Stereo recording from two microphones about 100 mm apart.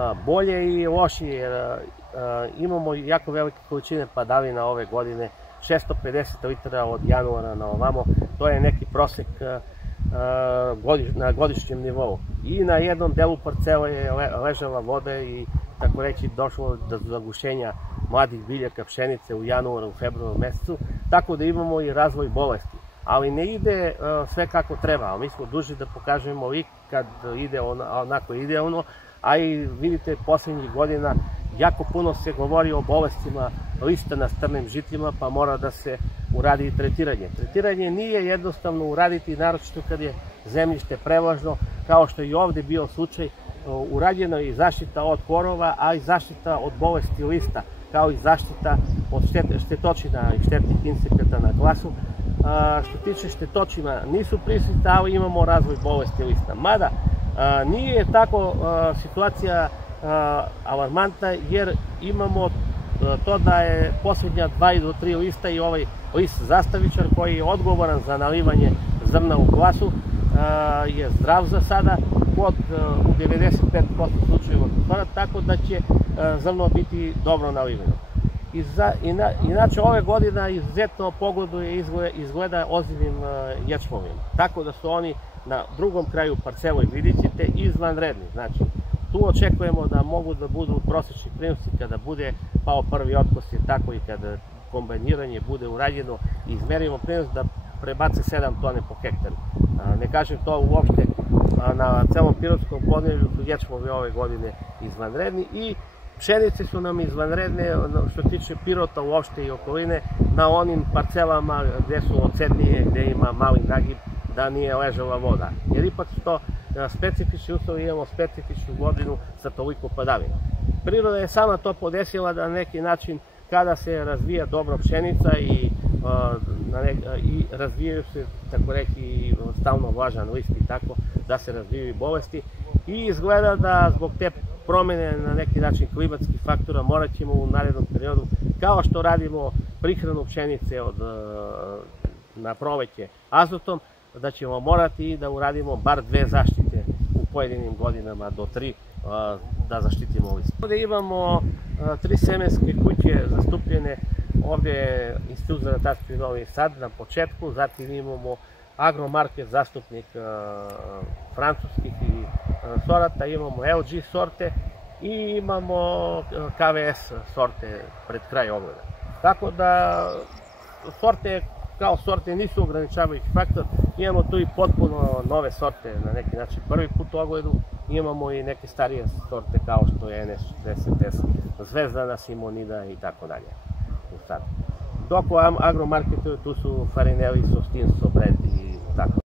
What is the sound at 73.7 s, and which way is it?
Speech, 25° left (ahead or behind).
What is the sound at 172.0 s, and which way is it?
Speech, 35° left (ahead or behind).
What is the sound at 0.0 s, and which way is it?
Speech, 30° left (ahead or behind).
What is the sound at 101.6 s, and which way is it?
Speech, 30° left (ahead or behind).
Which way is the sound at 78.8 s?
25° left (ahead or behind).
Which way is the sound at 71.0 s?
20° left (ahead or behind).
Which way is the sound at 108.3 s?
35° left (ahead or behind).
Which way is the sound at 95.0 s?
25° left (ahead or behind).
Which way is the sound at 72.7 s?
40° left (ahead or behind).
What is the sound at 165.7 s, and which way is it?
Speech, 30° left (ahead or behind).